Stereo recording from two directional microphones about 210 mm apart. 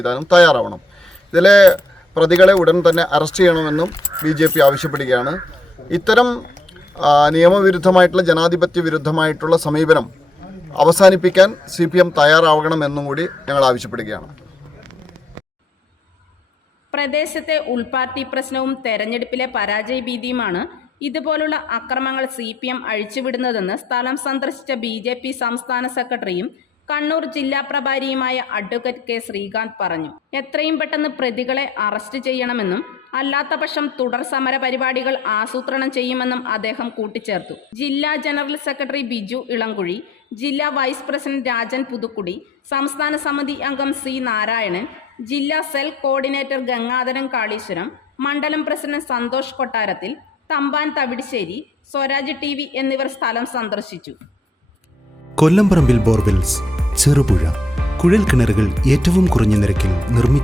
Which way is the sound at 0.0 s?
5° left (ahead or behind).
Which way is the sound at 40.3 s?
55° left (ahead or behind).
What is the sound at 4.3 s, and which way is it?
Speech, centre (ahead or behind).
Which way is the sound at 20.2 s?
50° left (ahead or behind).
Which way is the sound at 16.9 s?
55° left (ahead or behind).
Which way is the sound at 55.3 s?
Centre (ahead or behind).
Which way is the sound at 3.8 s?
15° left (ahead or behind).